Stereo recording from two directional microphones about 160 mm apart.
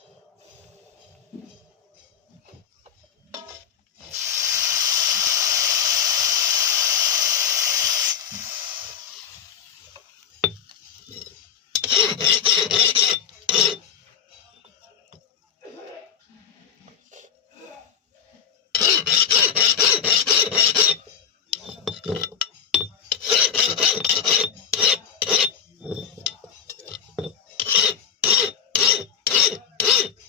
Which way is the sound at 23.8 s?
10° right (ahead or behind).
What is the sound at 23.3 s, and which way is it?
Sawing, 5° right (ahead or behind).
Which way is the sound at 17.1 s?
50° right (ahead or behind).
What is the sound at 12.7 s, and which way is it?
Filing, 35° right (ahead or behind).